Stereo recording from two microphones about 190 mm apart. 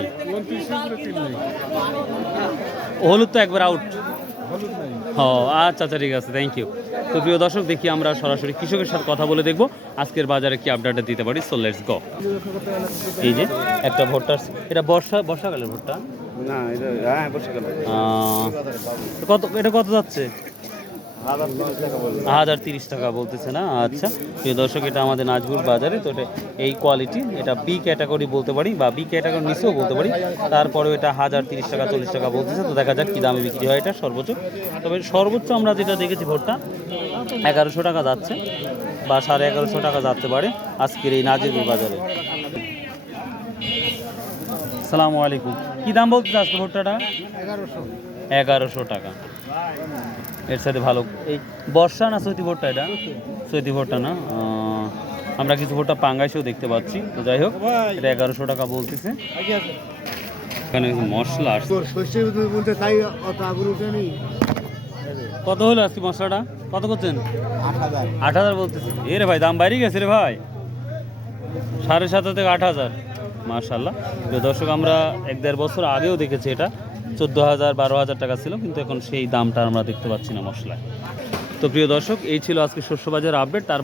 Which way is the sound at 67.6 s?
25° right (ahead or behind).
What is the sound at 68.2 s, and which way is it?
Speech, centre (ahead or behind).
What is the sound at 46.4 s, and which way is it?
A man's voice, centre (ahead or behind).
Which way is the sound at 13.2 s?
5° left (ahead or behind).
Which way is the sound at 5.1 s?
Centre (ahead or behind).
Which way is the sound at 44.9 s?
15° left (ahead or behind).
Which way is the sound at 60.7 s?
Centre (ahead or behind).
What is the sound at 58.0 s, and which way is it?
A man's voice, centre (ahead or behind).